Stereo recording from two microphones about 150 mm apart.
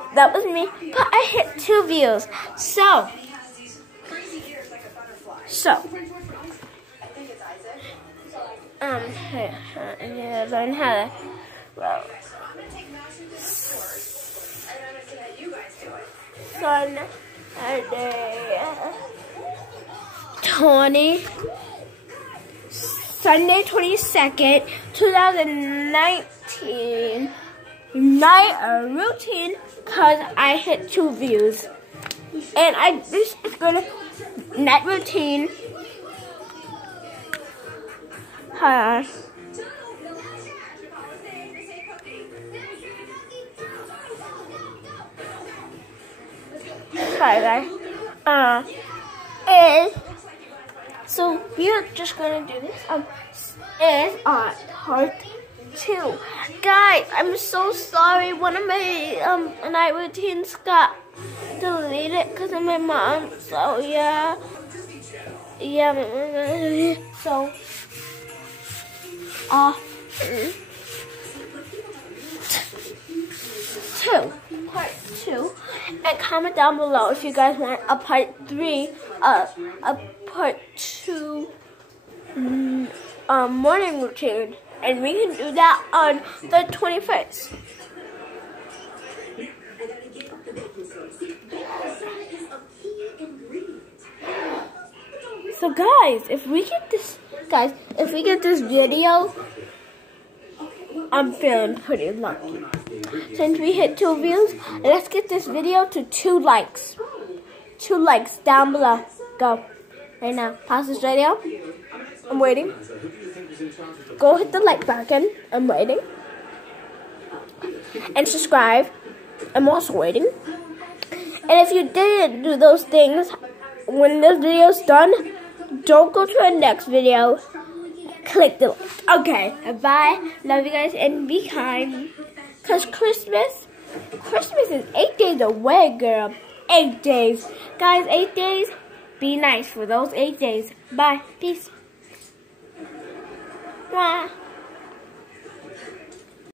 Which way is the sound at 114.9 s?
20° left (ahead or behind).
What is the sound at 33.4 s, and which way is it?
A woman's voice, 20° left (ahead or behind).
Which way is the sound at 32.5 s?
Centre (ahead or behind).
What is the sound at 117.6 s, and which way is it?
Speech, 10° left (ahead or behind).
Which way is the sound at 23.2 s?
35° left (ahead or behind).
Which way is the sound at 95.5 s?
15° left (ahead or behind).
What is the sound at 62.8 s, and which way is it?
A woman's voice, 5° left (ahead or behind).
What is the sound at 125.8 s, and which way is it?
A child's voice, 10° left (ahead or behind).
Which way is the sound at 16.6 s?
10° right (ahead or behind).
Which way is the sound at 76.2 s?
10° left (ahead or behind).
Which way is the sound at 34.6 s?
5° left (ahead or behind).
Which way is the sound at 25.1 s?
10° left (ahead or behind).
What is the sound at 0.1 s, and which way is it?
A woman's voice, 10° left (ahead or behind).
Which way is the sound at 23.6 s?
50° left (ahead or behind).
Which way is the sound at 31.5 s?
15° right (ahead or behind).